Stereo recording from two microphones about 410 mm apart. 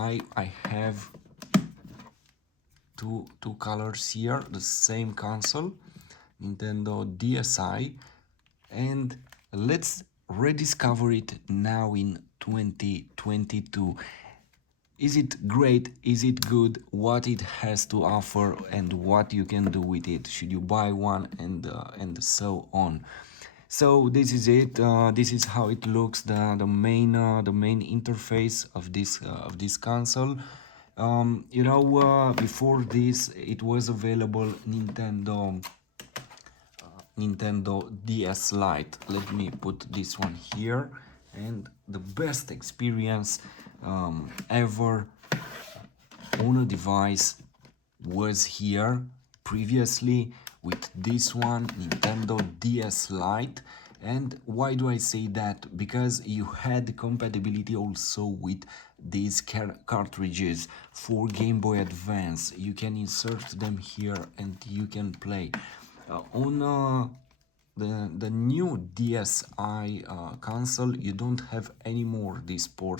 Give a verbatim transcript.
I I have two two colors here, the same console, Nintendo D S i, and let's rediscover it now in twenty twenty-two. Is it great? Is it good? What it has to offer and what you can do with it? Should you buy one and uh, and so on? So this is it. Uh, this is how it looks. The the main uh, the main interface of this uh, of this console. Um, you know, uh, before this, it was available Nintendo uh, Nintendo D S Lite. Let me put this one here, and the best experience um, ever on a device was here previously with this one, Nintendo D S Lite. And why do I say that? Because you had compatibility also with these car cartridges for Game Boy Advance. You can insert them here and you can play. Uh, on uh, the, the new D S i uh, console, you don't have any more this port.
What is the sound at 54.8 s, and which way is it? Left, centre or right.
Speech, centre.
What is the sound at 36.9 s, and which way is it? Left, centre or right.
Speech, centre.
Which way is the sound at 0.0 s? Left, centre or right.
Centre.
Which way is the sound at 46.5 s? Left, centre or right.
Centre.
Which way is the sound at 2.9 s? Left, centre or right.
Centre.